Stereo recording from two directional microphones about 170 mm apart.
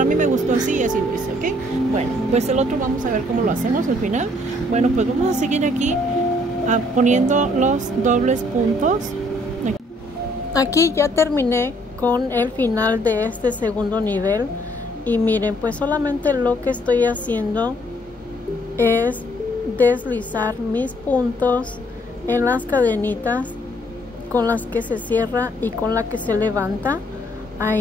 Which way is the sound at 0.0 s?
50° right (ahead or behind).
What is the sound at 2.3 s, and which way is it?
Speech, 40° right (ahead or behind).